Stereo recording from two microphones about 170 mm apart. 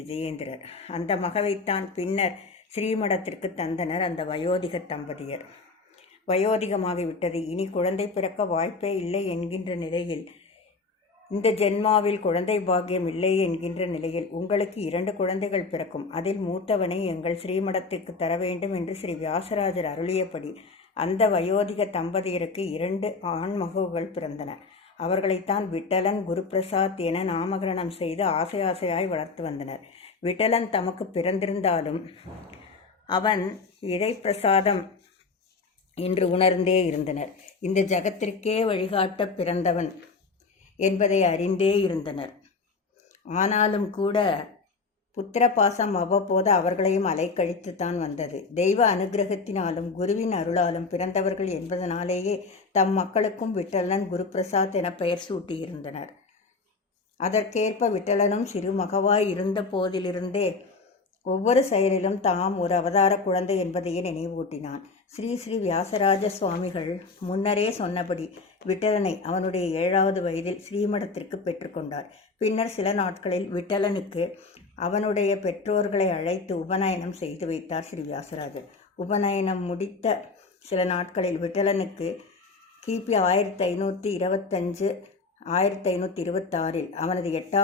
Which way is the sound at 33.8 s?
35° left (ahead or behind).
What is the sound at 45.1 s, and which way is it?
A woman's voice, 45° left (ahead or behind).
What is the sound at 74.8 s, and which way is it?
Speech, 40° left (ahead or behind).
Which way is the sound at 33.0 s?
25° left (ahead or behind).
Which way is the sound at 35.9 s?
35° left (ahead or behind).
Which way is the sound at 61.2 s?
40° left (ahead or behind).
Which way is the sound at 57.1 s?
40° left (ahead or behind).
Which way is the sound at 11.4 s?
35° left (ahead or behind).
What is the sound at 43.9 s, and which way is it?
Speech, 30° left (ahead or behind).